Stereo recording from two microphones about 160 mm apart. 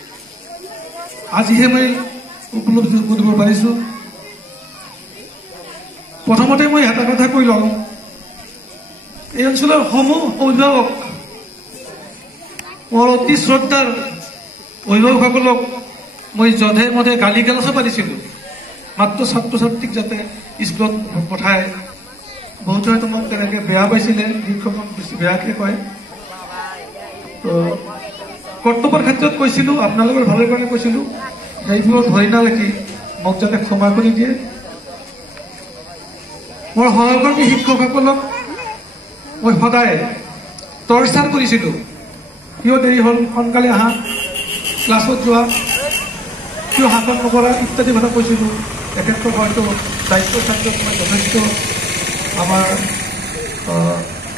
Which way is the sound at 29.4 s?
10° right (ahead or behind).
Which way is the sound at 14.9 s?
10° right (ahead or behind).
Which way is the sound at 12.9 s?
15° right (ahead or behind).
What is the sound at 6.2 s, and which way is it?
A man's voice, 10° right (ahead or behind).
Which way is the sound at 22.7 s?
15° right (ahead or behind).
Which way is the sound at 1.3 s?
15° right (ahead or behind).